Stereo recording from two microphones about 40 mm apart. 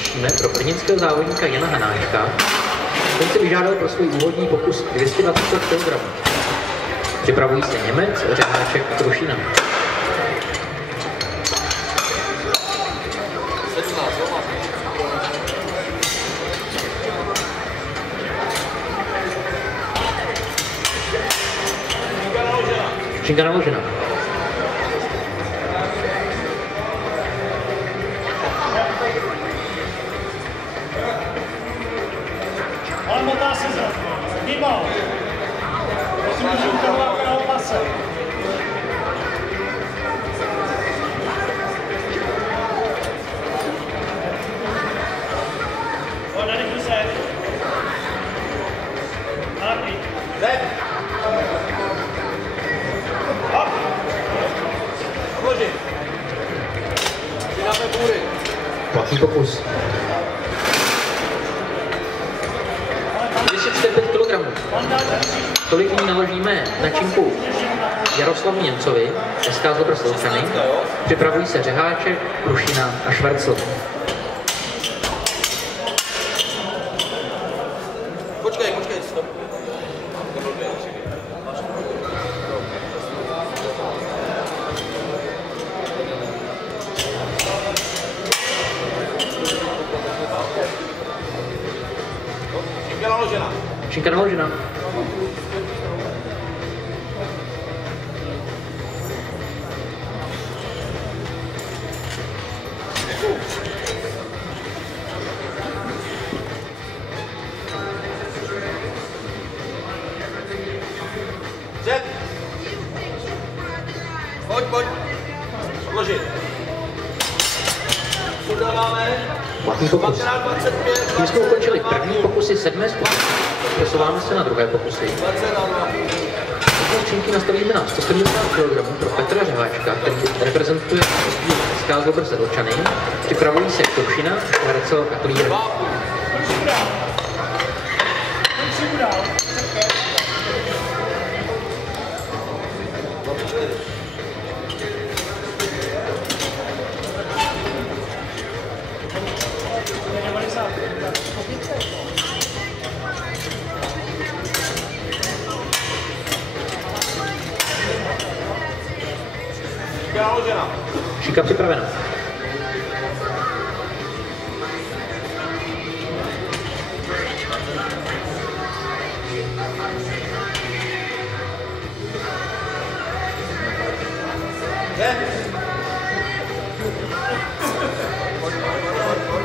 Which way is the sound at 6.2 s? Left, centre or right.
Centre.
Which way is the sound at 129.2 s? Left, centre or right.
Centre.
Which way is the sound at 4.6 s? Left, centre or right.
Centre.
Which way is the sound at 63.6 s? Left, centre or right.
Centre.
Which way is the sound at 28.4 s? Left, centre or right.
Centre.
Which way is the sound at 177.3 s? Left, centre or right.
Centre.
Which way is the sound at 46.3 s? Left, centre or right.
Centre.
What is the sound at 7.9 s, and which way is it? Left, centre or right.
Speech, right.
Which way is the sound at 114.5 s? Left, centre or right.
Centre.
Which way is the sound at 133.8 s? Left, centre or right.
Centre.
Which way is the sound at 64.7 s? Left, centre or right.
Centre.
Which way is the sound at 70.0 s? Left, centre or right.
Centre.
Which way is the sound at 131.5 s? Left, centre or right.
Centre.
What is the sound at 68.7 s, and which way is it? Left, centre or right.
Speech, centre.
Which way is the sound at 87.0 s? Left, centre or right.
Centre.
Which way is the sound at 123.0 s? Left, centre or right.
Centre.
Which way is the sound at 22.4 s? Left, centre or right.
Centre.